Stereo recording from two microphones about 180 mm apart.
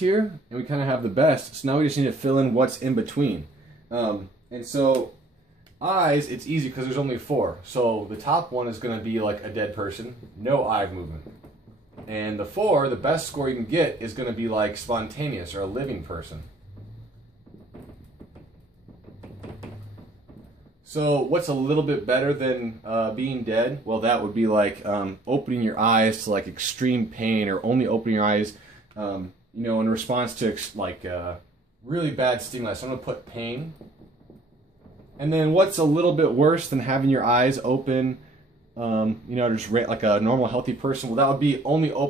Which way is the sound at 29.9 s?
40° right (ahead or behind).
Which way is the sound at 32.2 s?
20° right (ahead or behind).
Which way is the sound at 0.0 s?
30° right (ahead or behind).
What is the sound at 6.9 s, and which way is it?
Speech, 35° right (ahead or behind).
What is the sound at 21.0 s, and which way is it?
Speech, 40° right (ahead or behind).